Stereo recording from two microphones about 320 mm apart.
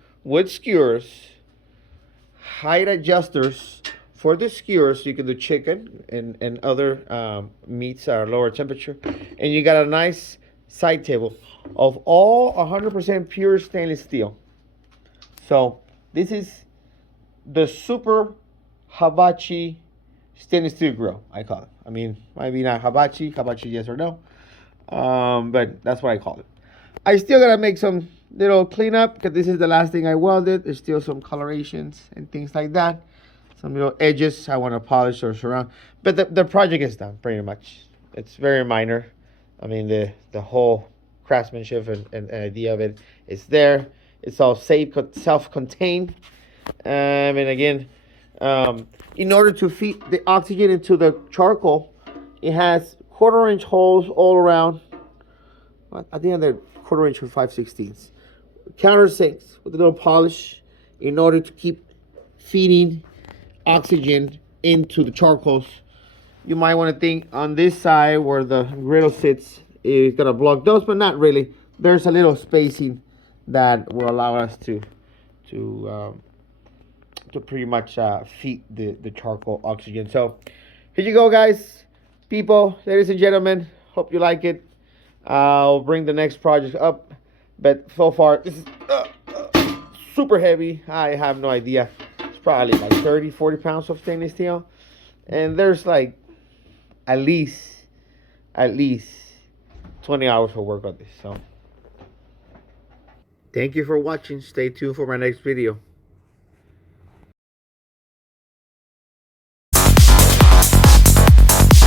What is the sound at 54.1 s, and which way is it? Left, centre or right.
Speech, centre.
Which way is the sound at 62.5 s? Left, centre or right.
Right.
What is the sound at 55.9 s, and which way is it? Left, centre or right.
Speech, centre.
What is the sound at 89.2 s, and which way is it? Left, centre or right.
Burping, centre.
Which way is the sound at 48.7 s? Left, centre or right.
Centre.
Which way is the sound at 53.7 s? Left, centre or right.
Centre.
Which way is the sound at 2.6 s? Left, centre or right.
Centre.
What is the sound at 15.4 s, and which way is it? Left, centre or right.
Speech, centre.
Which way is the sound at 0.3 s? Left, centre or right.
Centre.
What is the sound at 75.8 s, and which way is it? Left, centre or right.
Speech, centre.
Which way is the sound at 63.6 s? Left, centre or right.
Right.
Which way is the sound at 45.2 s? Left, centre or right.
Centre.